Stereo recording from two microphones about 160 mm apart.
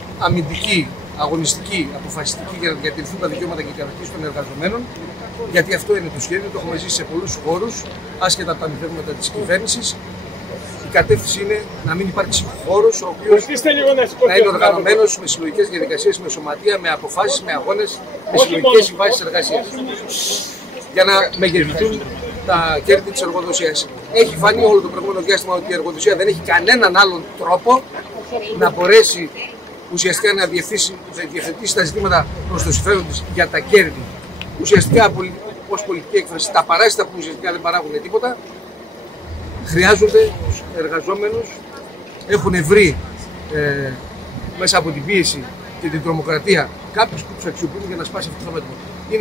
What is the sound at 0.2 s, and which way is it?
Speech, centre (ahead or behind).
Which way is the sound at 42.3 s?
Centre (ahead or behind).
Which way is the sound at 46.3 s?
5° left (ahead or behind).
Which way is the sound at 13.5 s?
25° left (ahead or behind).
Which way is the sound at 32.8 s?
5° left (ahead or behind).